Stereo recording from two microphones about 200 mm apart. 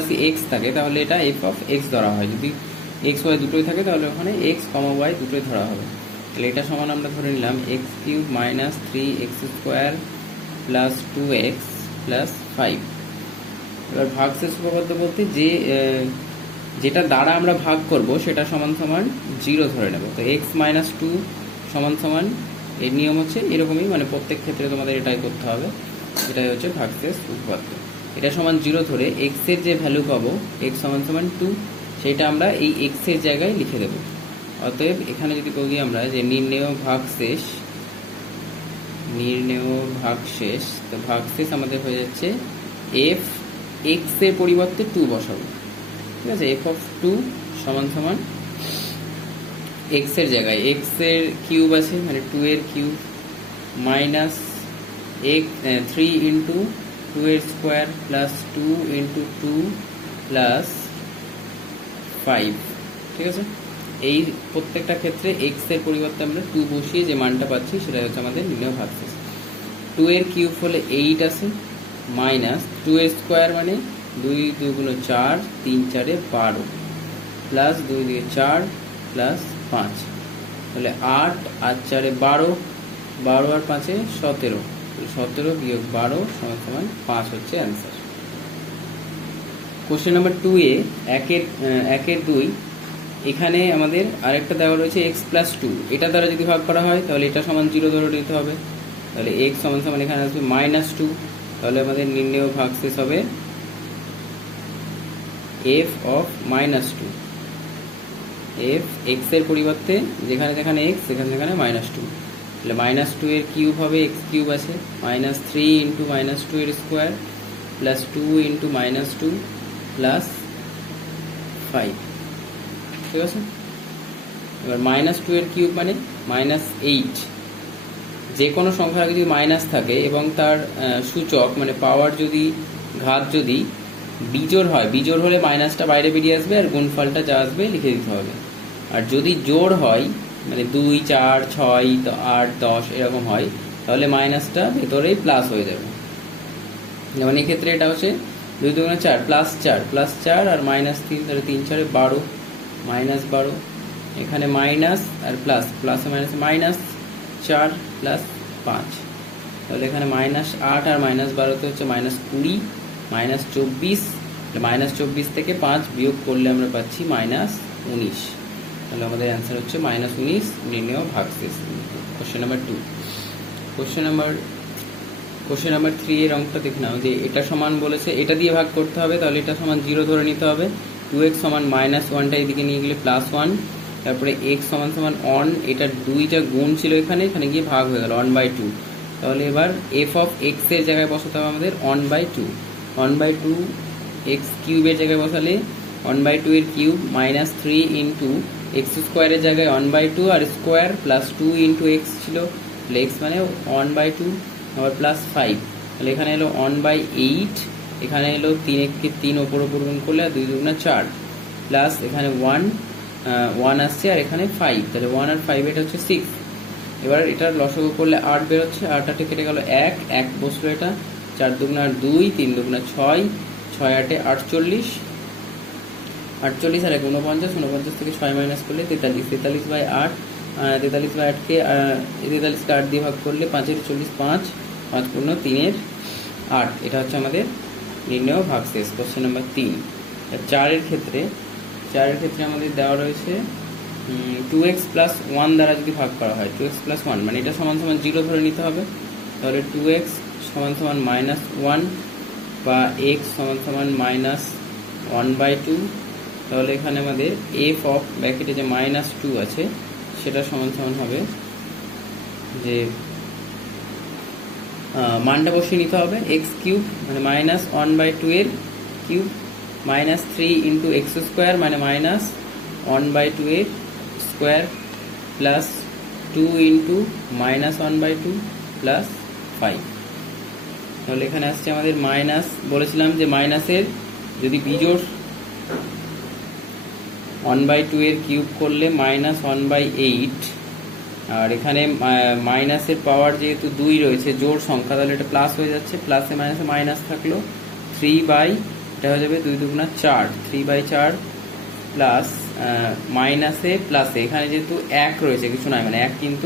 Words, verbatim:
X থাকে তাহলে এটা এফ অফ এক্স ধরা হয়, যদি এক্স ওয়াই দুটোই থাকে তাহলে ওখানে এক্স কমা ওয়াই দুটোই ধরা হবে। তাহলে এটা সমান আমরা ধরে নিলাম x cube minus three x square plus two x plus five. এবার ভাগশেষ উপপাদ্য বলতে যে যেটা দ্বারা আমরা ভাগ করব সেটা সমান সমান জিরো ধরে নেব। তো এক্স মাইনাস টু সমান সমান, এর নিয়ম হচ্ছে এরকমই, মানে প্রত্যেক ক্ষেত্রে তোমাদের এটাই করতে হবে, এটাই হচ্ছে ভাগশেষ উপপাদ্য। এটা সমান জিরো ধরে এক্সের যে ভ্যালু পাবো এক্স সমান সমান টু, সেটা আমরা এই এক্সের জায়গায় লিখে দেব। অতএব এখানে যদি বলি আমরা যে নির্ণেয় ভাগশেষ, নির্ণেয় ভাগশেষ, তো ভাগশেষ আমাদের হয়ে যাচ্ছে এফ এক্স এর পরিবর্তে টু বসাবো, ঠিক আছে। এফ অফ টু সমান সমান এক্স এর জায়গায় এক্স এর কিউব আছে মানে টু এর কিউব মাইনাস এক থ্রি ইন্টু টু এর square plus two into two plus five, ঠিক আছে। এই প্রত্যেকটা ক্ষেত্রে এক্স এর পরিবর্তে আমরা টু বসিয়ে যে মানটা পাচ্ছি সেটা হচ্ছে আমাদের নির্ণেয় ভাগশেষ। টু এর কিউব হলে এইট আছে মাইনাস টু এর স্কোয়ার মানে দুই দুই গুণ চার, তিন চারে বারো, প্লাস দুই দুই চার প্লাস পাঁচ, তাহলে আট আর চারে বারো, বারো আর পাঁচে সতেরো, সতেরো বিয়োগ বারো সমান সমান পাঁচ হচ্ছে অ্যান্সার। কোশ্চেন নাম্বার টু এ একের একের দুই, এখানে আমাদের আরেকটা দেওয়া রয়েছে এক্স প্লাস টু, এটা দ্বারা যদি ভাগ করা হয় তাহলে এটা সমান জিরো ধরে নিতে হবে। তাহলে এক্স সমান সমান এখানে আসবে মাইনাস টু, তাহলে আমাদের নির্ণেয় ভাগশেষ হবে F of minus two. F x এর পরিবর্তে যেখানে যেখানে এক্স সেখানে সেখানে মাইনাস টু, তাহলে মাইনাস টু এর কিউব হবে এক্স কিউব আছে minus three into minus two এর square plus two into minus two plus five, ঠিক আছে। এবার মাইনাস টু এর কিউব মানে মাইনাস এইট, যে কোনো সংখ্যার যদি মাইনাস থাকে এবং তার সূচক মানে পাওয়ার যদি ঘাত যদি বিজোড় হয়, বিজোড় হলে মাইনাসটা বাইরে বেরিয়ে আসবে আর গুণফলটা যা আসবে লিখে দিতে হবে। আর যদি জোড় হয় মানে দুই চার ছয় আট দশ এরকম হয় তাহলে মাইনাসটা ভেতরেই প্লাস হয়ে যাবে। যেমন এক্ষেত্রে এটা হচ্ছে দুই দুগুণে চার প্লাস চার প্লাস চার আর মাইনাস তিন, তাহলে তিন চারে বারো, মাইনাস বারো, এখানে মাইনাস আর প্লাস, প্লাসে মাইনাস মাইনাস চার প্লাস পাঁচ, তাহলে এখানে মাইনাস আট আর মাইনাস বারোতে হচ্ছে মাইনাস কুড়ি, মাইনাস চব্বিশ, মাইনাস চব্বিশ থেকে পাঁচ বিয়োগ করলে আমরা পাচ্ছি মাইনাস উনিশ। তাহলে আমাদের অ্যান্সার হচ্ছে মাইনাস উনিশ নির্ণয় ভাগশেষ। Question number two. Question number question number three এর অঙ্কটা দেখে নাও, যে এটা সমান বলেছে, এটা দিয়ে ভাগ করতে হবে, তাহলে এটা সমান জিরো ধরে নিতে হবে। টু এক্স সমান মাইনাস ওয়ানটা এদিকে নিয়ে গেলে প্লাস ওয়ান, তারপরে এক্স সমান সমান অন, এটা দুইটা গুণ ছিল এখানে, এখানে গিয়ে ভাগ হয়ে গেল ওয়ান বাই টু। তাহলে এবার এফ অফ এক্স এর জায়গায় বসাতে হবে আমাদের one by two. One by two x কিউবের জায়গায় বসালে ওয়ান বাই টু এর cube minus three into x স্কোয়ারের জায়গায় one by two R square plus two into x ছিল, এক্স মানে ওয়ান বাই টু আবার প্লাস ফাইভ। তাহলে এখানে এলো ওয়ান বাই এইট, এখানে এলো তিন এককে তিন ওপর ওপর গুণ করলে দুই দুগুণা চার, প্লাস এখানে ওয়ান ওয়ান আসছে আর এখানে ফাইভ, তাহলে ওয়ান আর ফাইভ এটা হচ্ছে সিক্স। এবার এটার লসাগু করলে আট বেরোচ্ছে, আট আটে কেটে গেল এক, এক বসলো এটা, চার দুগুণা দুই, তিন দুগুণা ছয়, ছয় আটে আটচল্লিশ, আটচল্লিশ আর এক ঊনপঞ্চাশ, ঊনপঞ্চাশ থেকে ছয় মাইনাস করলে তেতাল্লিশ, তেতাল্লিশ বাই আট, তেতাল্লিশ বাই আটকে তেতাল্লিশকে আট দিয়ে ভাগ করলে পাঁচের চল্লিশ পাঁচ, পাঁচ পূর্ণ তিনের আট, এটা হচ্ছে আমাদের নির্ণয় ভাগশেষ। কোশ্চেন নাম্বার তিন। চারের ক্ষেত্রে চারের ক্ষেত্রে আমাদের দেওয়া রয়েছে টু এক্স প্লাস ওয়ান দ্বারা যদি ভাগ করা হয়, টু এক্স প্লাস ওয়ান মানে এটা সমান সমান জিরো ধরে নিতে হবে। তাহলে টু এক্স সমান সমান মাইনাস ওয়ান বা এক্স সমান সমান মাইনাস ওয়ান বাই টু। তাহলে এখানে আমাদের এফ অফ ব্র্যাকেটে যে মাইনাস টু আছে সেটা সমান সমান হবে, যে মানটা বসিয়ে নিতে হবে, এক্স কিউব মানে মাইনাস ওয়ান বাই টু এর cube minus three into x square মানে মাইনাস ওয়ান বাই টু এর square plus two into minus one by two plus five. তাহলে এখানে আসছে আমাদের মাইনাস, বলেছিলাম যে মাইনাসের যদি বিজোড় ওয়ান বাই টু এর কিউব করলে মাইনাস ওয়ান বাই এইট, আর এখানে মাইনাসের পাওয়ার যেহেতু দুই রয়েছে জোড় সংখ্যা, তাহলে এটা প্লাস হয়ে যাচ্ছে, প্লাসে মাইনাসে মাইনাস থাকলো থ্রি বাই, এটা হয়ে যাবে দুই দুগুণা চার, থ্রি বাই চার প্লাস মাইনাসে প্লাসে, এখানে যেহেতু এক রয়েছে কিছু নয় মানে এক কিন্তু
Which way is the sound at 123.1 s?
30° left (ahead or behind).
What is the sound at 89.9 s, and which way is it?
Speech, 30° left (ahead or behind).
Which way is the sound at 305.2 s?
45° left (ahead or behind).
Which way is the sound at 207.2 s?
30° left (ahead or behind).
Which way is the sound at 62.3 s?
35° left (ahead or behind).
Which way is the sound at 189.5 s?
30° left (ahead or behind).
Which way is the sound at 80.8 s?
35° left (ahead or behind).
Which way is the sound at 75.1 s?
35° left (ahead or behind).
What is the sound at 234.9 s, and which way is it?
Speech, 30° left (ahead or behind).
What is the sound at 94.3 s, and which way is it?
A man's voice, 35° left (ahead or behind).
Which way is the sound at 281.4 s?
35° left (ahead or behind).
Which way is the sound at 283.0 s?
35° left (ahead or behind).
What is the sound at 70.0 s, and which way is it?
Speech, 30° left (ahead or behind).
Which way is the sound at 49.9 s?
30° left (ahead or behind).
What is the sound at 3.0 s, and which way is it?
Speech, 30° left (ahead or behind).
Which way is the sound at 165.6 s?
30° left (ahead or behind).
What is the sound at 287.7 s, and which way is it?
Speech, 30° left (ahead or behind).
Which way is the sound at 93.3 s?
35° left (ahead or behind).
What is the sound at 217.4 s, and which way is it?
Speech, 30° left (ahead or behind).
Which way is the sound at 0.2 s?
30° left (ahead or behind).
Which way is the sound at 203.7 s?
35° left (ahead or behind).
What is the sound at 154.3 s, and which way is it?
Speech, 30° left (ahead or behind).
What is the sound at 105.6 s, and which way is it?
A man's voice, 30° left (ahead or behind).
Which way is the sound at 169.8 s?
30° left (ahead or behind).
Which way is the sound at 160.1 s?
35° left (ahead or behind).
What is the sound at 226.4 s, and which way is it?
Speech, 30° left (ahead or behind).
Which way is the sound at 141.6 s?
35° left (ahead or behind).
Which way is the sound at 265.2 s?
35° left (ahead or behind).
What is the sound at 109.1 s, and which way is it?
A man's voice, 30° left (ahead or behind).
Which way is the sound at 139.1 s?
30° left (ahead or behind).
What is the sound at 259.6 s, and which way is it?
Speech, 30° left (ahead or behind).